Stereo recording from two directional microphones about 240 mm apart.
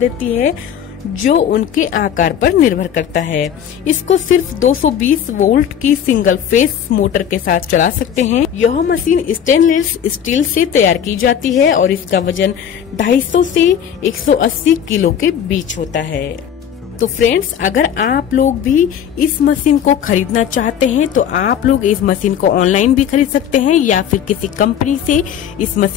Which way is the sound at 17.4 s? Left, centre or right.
Left.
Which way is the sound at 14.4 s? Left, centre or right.
Left.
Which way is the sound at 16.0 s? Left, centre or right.
Left.